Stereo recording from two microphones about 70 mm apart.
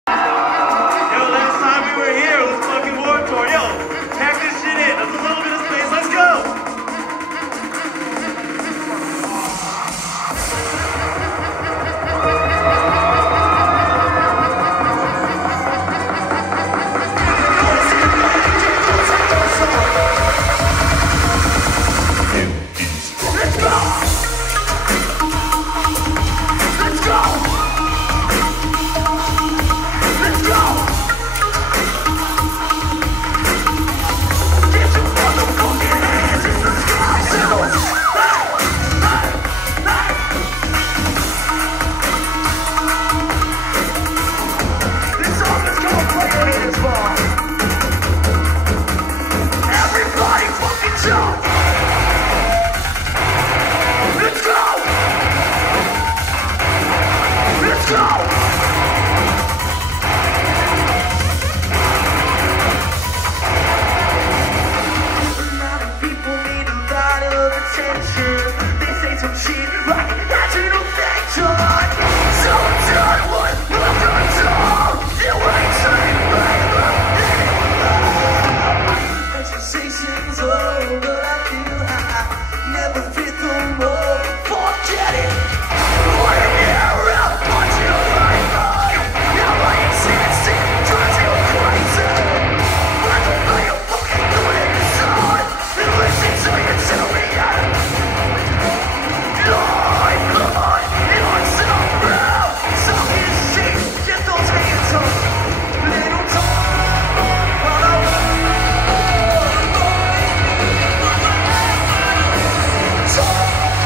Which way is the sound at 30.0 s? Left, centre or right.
Right.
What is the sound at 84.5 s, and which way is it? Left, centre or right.
Music, right.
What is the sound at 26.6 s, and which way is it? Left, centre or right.
Music, right.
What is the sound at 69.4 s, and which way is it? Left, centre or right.
Music, right.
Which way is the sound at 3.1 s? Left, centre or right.
Right.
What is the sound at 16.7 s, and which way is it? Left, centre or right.
Music, right.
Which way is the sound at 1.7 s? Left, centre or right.
Right.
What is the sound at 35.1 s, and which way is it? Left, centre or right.
Music, right.